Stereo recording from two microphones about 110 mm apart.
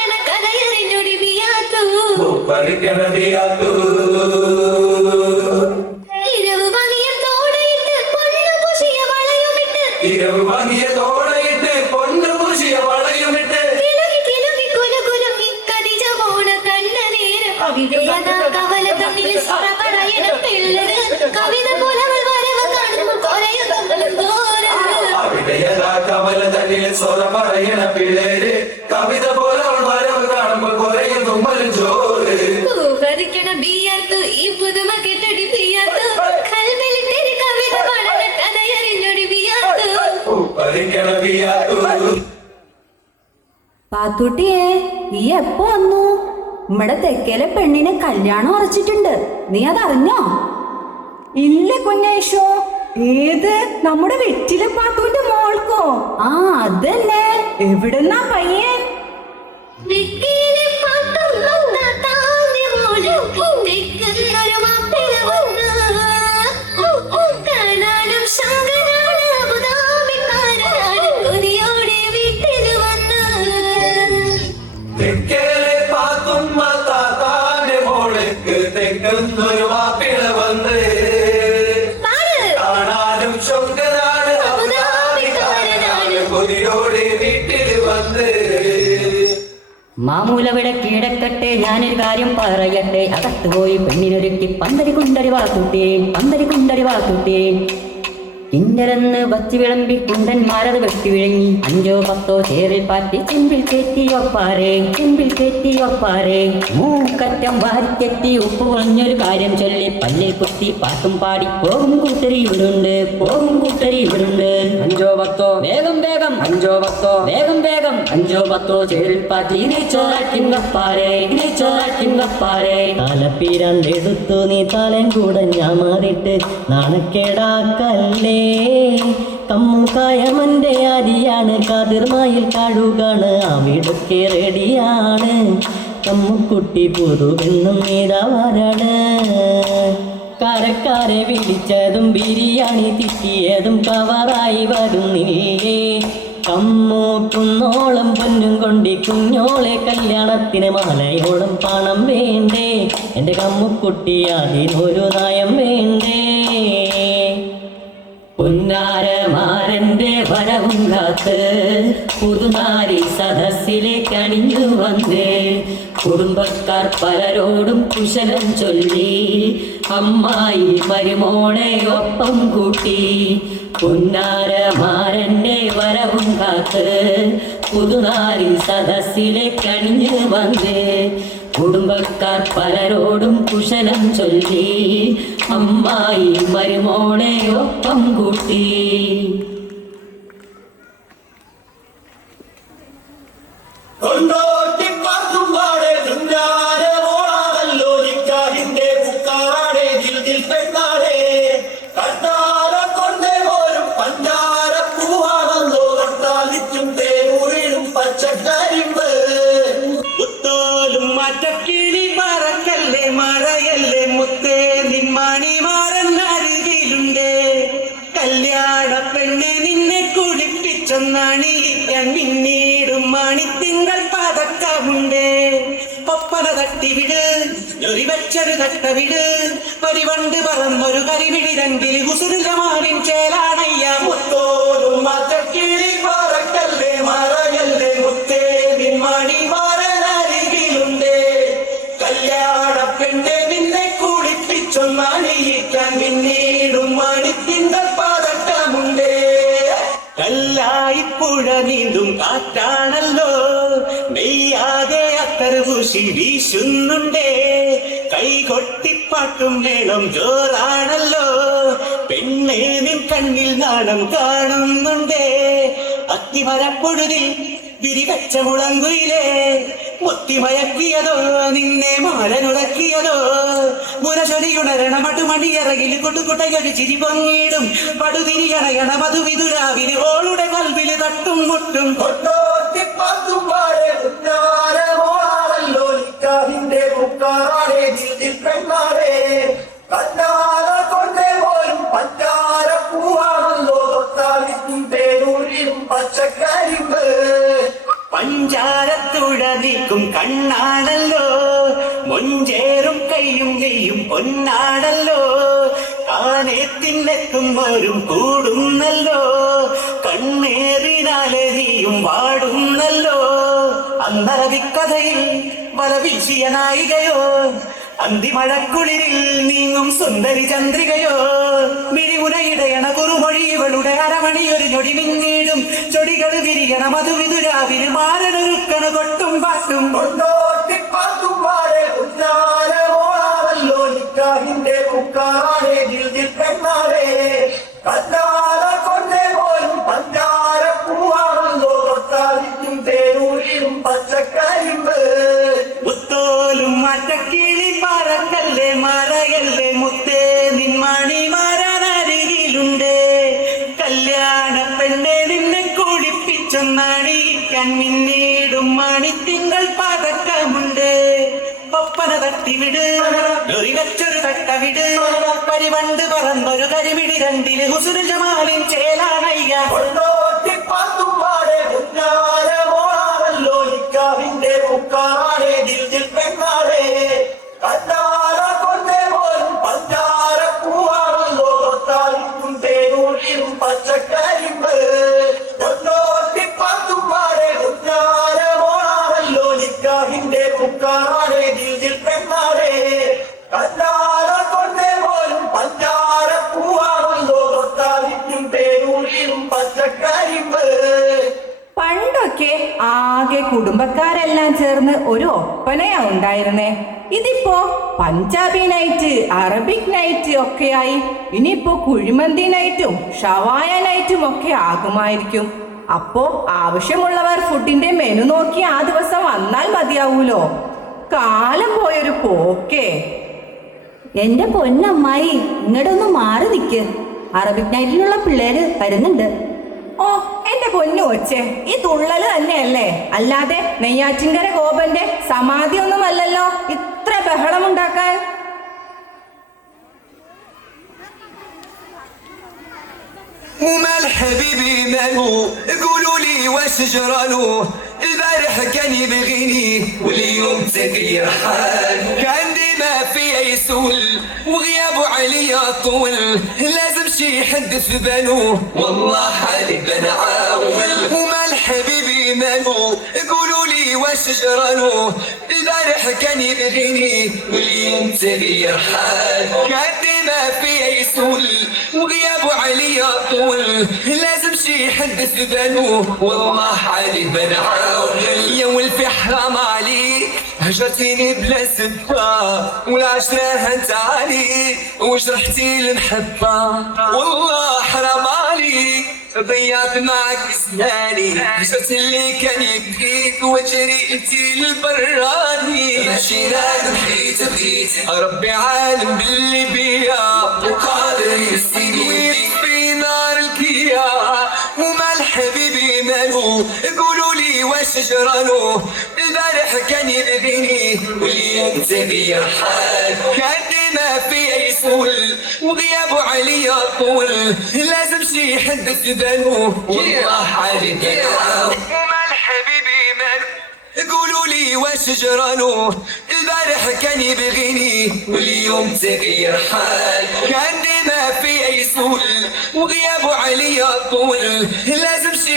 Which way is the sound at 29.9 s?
20° right (ahead or behind).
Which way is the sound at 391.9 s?
20° right (ahead or behind).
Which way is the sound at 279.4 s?
20° right (ahead or behind).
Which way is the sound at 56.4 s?
15° right (ahead or behind).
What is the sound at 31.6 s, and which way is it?
Chant, 15° right (ahead or behind).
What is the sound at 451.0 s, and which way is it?
Chant, 20° right (ahead or behind).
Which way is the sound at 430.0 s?
20° right (ahead or behind).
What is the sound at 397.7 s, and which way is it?
Music, 20° right (ahead or behind).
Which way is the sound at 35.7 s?
20° right (ahead or behind).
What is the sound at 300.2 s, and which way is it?
Music, 20° right (ahead or behind).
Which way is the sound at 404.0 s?
20° right (ahead or behind).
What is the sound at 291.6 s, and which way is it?
Chant, 20° right (ahead or behind).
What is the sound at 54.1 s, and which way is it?
A woman's voice, 15° right (ahead or behind).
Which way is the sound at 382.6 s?
20° right (ahead or behind).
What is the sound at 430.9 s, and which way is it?
A woman's voice, 20° right (ahead or behind).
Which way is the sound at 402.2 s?
20° right (ahead or behind).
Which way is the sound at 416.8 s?
20° right (ahead or behind).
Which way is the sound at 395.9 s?
20° right (ahead or behind).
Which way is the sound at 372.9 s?
20° right (ahead or behind).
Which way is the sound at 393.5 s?
20° right (ahead or behind).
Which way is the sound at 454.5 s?
15° right (ahead or behind).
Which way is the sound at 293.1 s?
15° right (ahead or behind).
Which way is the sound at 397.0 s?
20° right (ahead or behind).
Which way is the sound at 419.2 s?
20° right (ahead or behind).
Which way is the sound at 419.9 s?
20° right (ahead or behind).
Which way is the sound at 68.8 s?
20° right (ahead or behind).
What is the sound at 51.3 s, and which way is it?
A woman's voice, 15° right (ahead or behind).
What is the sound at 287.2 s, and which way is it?
Music, 15° right (ahead or behind).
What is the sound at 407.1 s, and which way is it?
A woman's voice, 15° right (ahead or behind).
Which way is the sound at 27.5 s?
20° right (ahead or behind).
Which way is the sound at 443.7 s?
20° right (ahead or behind).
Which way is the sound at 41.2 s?
15° right (ahead or behind).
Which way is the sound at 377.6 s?
20° right (ahead or behind).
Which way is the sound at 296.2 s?
15° right (ahead or behind).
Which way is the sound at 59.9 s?
20° right (ahead or behind).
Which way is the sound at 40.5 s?
20° right (ahead or behind).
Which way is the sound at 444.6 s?
15° right (ahead or behind).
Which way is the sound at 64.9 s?
20° right (ahead or behind).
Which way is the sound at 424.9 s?
20° right (ahead or behind).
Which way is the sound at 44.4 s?
15° right (ahead or behind).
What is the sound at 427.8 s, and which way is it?
A woman's voice, 20° right (ahead or behind).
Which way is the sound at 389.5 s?
20° right (ahead or behind).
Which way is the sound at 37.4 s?
20° right (ahead or behind).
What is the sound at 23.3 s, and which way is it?
Chatter, 20° right (ahead or behind).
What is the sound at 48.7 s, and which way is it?
A woman's voice, 15° right (ahead or behind).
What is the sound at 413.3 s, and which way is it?
A woman's voice, 20° right (ahead or behind).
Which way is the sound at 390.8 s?
20° right (ahead or behind).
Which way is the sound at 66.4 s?
15° right (ahead or behind).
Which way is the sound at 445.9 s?
20° right (ahead or behind).